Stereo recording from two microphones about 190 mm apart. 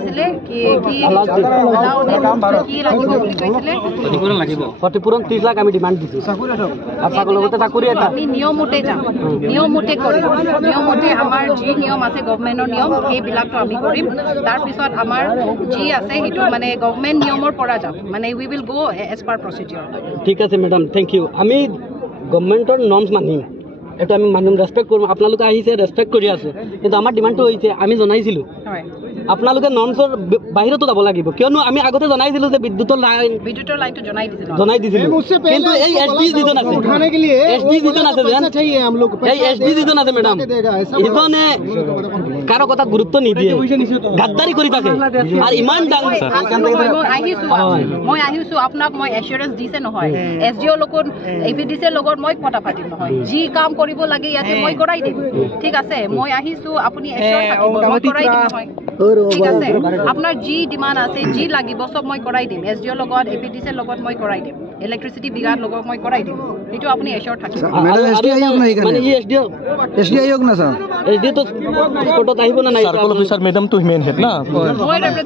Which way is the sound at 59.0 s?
5° left (ahead or behind).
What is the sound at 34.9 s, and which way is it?
Speech, 50° right (ahead or behind).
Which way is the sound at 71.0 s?
30° right (ahead or behind).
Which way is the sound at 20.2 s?
40° right (ahead or behind).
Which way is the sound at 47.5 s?
30° right (ahead or behind).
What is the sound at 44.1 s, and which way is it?
A man's voice, 35° right (ahead or behind).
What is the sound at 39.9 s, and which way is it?
A man's voice, 35° right (ahead or behind).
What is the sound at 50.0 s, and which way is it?
Speech, 10° left (ahead or behind).